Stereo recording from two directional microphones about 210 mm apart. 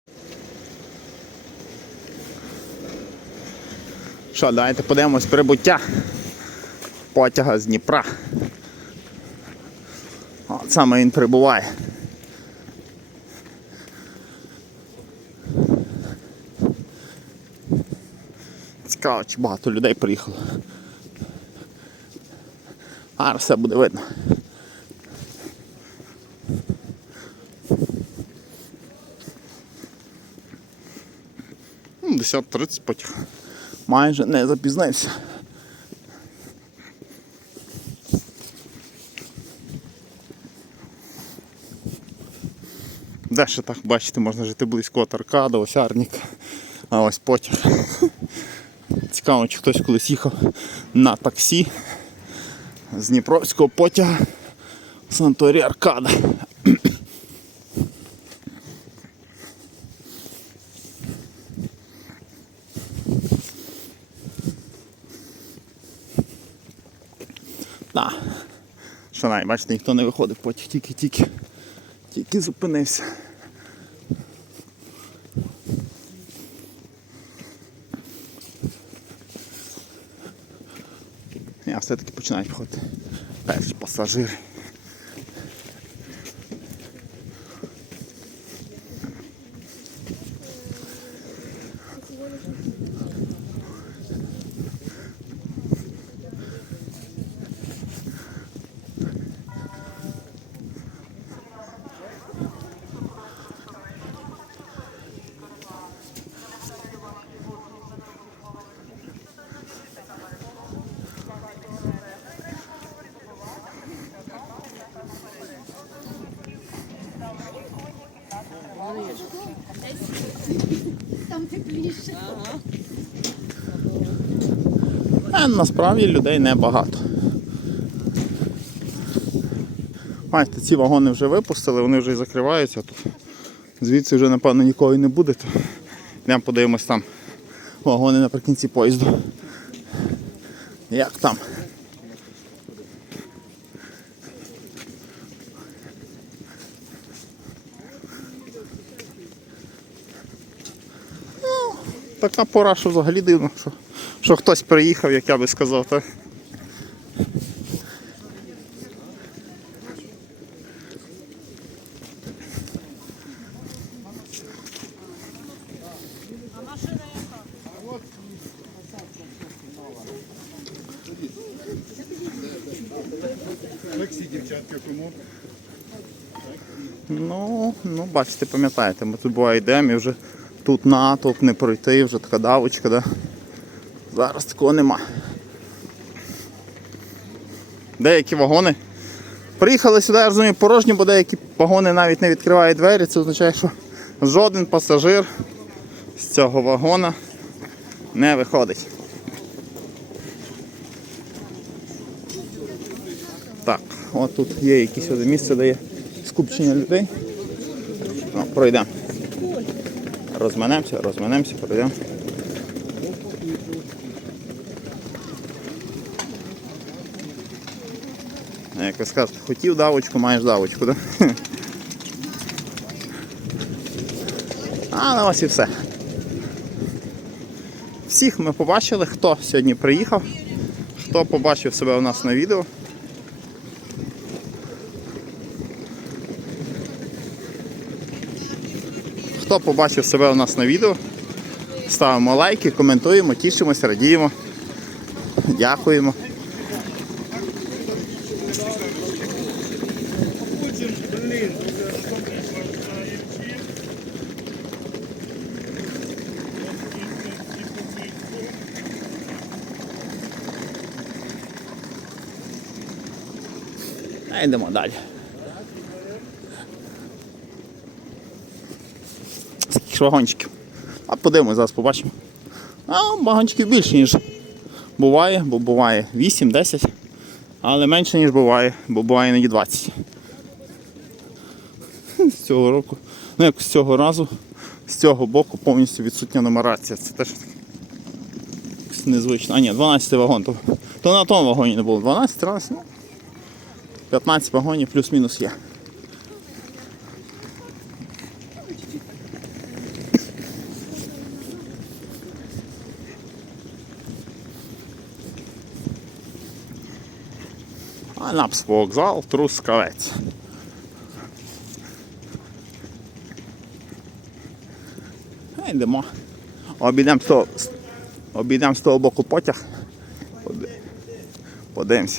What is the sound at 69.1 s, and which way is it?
Speech, 10° right (ahead or behind).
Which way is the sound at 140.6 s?
20° right (ahead or behind).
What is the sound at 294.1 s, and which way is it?
Speech, 20° right (ahead or behind).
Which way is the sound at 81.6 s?
25° left (ahead or behind).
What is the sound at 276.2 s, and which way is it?
Speech, 35° right (ahead or behind).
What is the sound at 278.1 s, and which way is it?
Speech, 15° right (ahead or behind).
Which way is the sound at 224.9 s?
15° right (ahead or behind).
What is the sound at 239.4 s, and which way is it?
Speech, 20° right (ahead or behind).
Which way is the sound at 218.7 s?
10° right (ahead or behind).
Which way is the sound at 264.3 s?
50° right (ahead or behind).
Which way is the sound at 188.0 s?
5° right (ahead or behind).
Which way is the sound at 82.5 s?
15° right (ahead or behind).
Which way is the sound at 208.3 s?
5° right (ahead or behind).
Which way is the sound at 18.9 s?
15° right (ahead or behind).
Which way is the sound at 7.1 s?
15° left (ahead or behind).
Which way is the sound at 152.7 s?
25° right (ahead or behind).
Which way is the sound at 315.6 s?
30° right (ahead or behind).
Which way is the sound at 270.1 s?
15° right (ahead or behind).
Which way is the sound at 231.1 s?
5° right (ahead or behind).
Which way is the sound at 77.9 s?
20° right (ahead or behind).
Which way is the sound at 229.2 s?
25° right (ahead or behind).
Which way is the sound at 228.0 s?
15° right (ahead or behind).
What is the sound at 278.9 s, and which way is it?
Speech, centre (ahead or behind).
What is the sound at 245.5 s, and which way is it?
Speech, 20° right (ahead or behind).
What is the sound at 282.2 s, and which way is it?
Speech, 45° right (ahead or behind).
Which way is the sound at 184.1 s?
20° right (ahead or behind).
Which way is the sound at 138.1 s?
25° right (ahead or behind).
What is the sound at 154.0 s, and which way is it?
Speech, 30° right (ahead or behind).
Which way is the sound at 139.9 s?
20° right (ahead or behind).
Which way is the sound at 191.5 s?
10° right (ahead or behind).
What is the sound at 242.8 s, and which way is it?
Speech, 20° right (ahead or behind).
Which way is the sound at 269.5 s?
35° right (ahead or behind).